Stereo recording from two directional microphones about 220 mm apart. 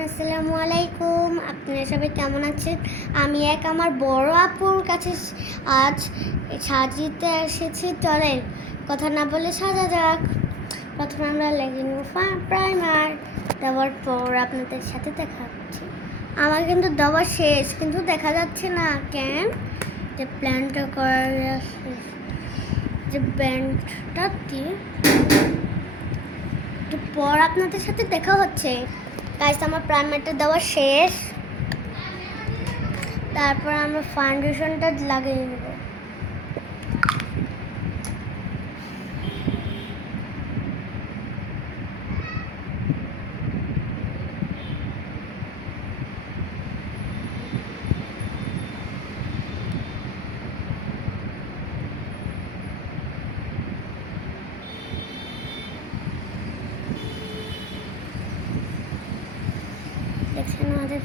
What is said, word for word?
আসসালামু আলাইকুম, আপনারা সবাই কেমন আছেন? আমি এক আমার বড় আপুর কাছে আজ সাজিতে এসেছি। চলেন কথা না বলে সাজা যাক। প্রথমে আমরা লেগে নেব প্রাইমার, দেওয়ার পর আপনাদের সাথে দেখা হচ্ছে। আমার কিন্তু দেওয়া শেষ, কিন্তু দেখা যাচ্ছে না কেন? যে প্ল্যানটা করার যে ব্যান্ডটা দিয়ে একটু পর আপনাদের সাথে দেখা হচ্ছে। গাইস, আমার প্রাইমারটা দেওয়া শেষ, তারপর আমরা ফাউন্ডেশনটা লাগিয়ে নেব। দেখছেন আমাদের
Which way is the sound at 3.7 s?
10° left (ahead or behind).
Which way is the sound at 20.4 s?
10° left (ahead or behind).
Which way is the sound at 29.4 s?
10° right (ahead or behind).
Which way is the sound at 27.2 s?
5° left (ahead or behind).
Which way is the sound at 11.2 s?
10° left (ahead or behind).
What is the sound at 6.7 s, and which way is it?
A woman's voice, 20° right (ahead or behind).